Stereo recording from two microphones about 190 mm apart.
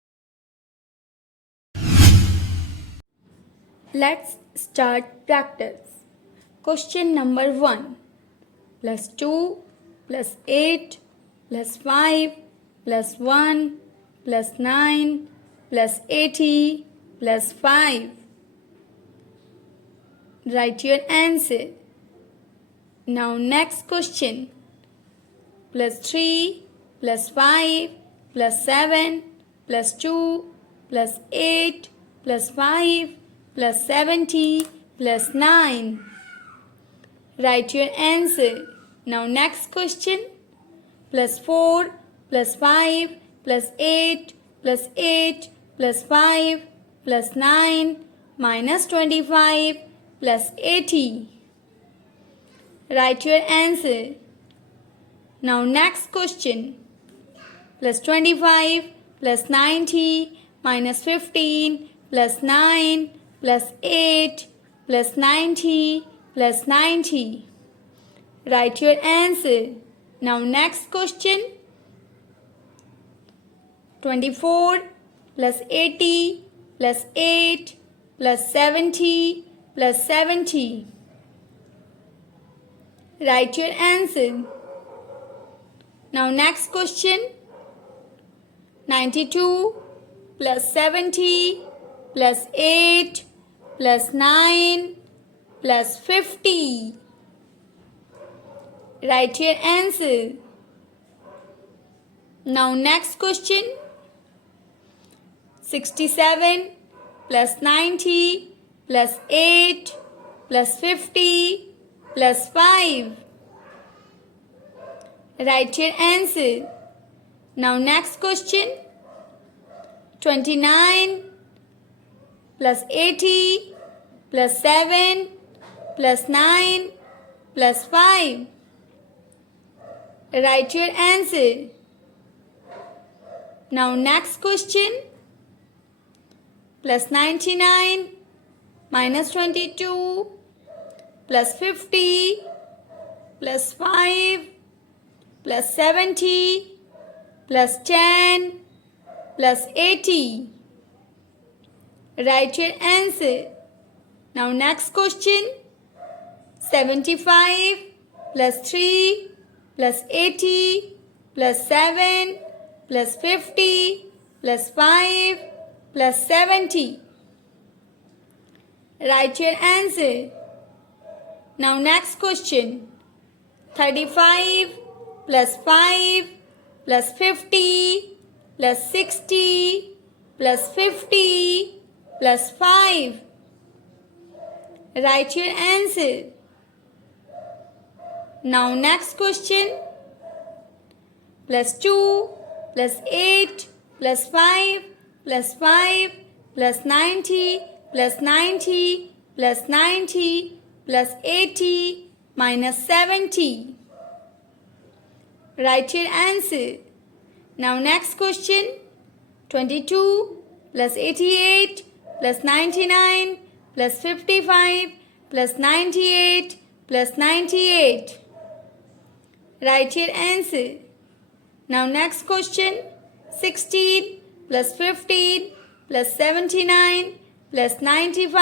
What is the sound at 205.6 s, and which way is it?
A woman's voice, 40° left (ahead or behind).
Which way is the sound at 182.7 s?
35° left (ahead or behind).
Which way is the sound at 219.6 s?
40° left (ahead or behind).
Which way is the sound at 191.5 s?
35° left (ahead or behind).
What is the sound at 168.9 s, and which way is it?
A woman's voice, 35° left (ahead or behind).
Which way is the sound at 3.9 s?
40° left (ahead or behind).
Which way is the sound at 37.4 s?
35° left (ahead or behind).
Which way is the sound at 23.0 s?
35° left (ahead or behind).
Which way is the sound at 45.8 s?
35° left (ahead or behind).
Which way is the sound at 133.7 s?
30° left (ahead or behind).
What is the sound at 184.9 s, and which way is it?
A woman's voice, 35° left (ahead or behind).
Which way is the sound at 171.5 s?
30° left (ahead or behind).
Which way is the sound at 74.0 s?
30° left (ahead or behind).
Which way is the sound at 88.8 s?
35° left (ahead or behind).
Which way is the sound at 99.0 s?
35° left (ahead or behind).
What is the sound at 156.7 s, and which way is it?
A woman's voice, 35° left (ahead or behind).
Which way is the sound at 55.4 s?
35° left (ahead or behind).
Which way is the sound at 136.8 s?
35° left (ahead or behind).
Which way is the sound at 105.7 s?
35° left (ahead or behind).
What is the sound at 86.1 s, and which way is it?
A woman's voice, 30° left (ahead or behind).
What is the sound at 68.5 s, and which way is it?
A woman's voice, 30° left (ahead or behind).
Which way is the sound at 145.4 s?
35° left (ahead or behind).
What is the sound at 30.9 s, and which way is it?
A woman's voice, 35° left (ahead or behind).